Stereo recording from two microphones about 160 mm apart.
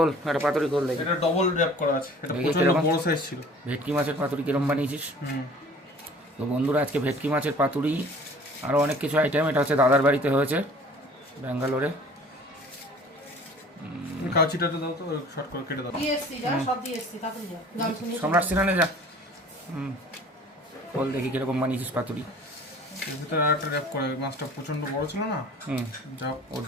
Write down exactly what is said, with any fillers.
বল এটা পাতুরি খোল দেখি। এটা ডবল র‍্যাপ করা আছে, এটা প্রচন্ড বড় সাইজ ছিল। ভেটকি মাছের পাতুরি কিরকম বানিয়েছিস? হুম তো বন্ধুরা আজকে ভেটকি মাছের পাতুরি আরও অনেক কিছু আইটেম, এটা হচ্ছে দাদার বাড়িতে হয়েছে ব্যাঙ্গালোরে। কাউচিটাটা দাও তো, শর্ট করে কেটে দাও। দিয়েছি যা সব দিয়েছি তাড়াতাড়ি যা দাম শুনি। সম্রাট সিনানে যা। হুম বল দেখি কিরকম বানিয়েছিস পাতুরি। এর ভিতরে আরেকটা র‍্যাপ করা, মাছটা প্রচন্ড বড় ছিল না। হুম যাও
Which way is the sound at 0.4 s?
Centre (ahead or behind).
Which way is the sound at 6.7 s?
10° right (ahead or behind).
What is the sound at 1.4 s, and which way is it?
Speech, 50° left (ahead or behind).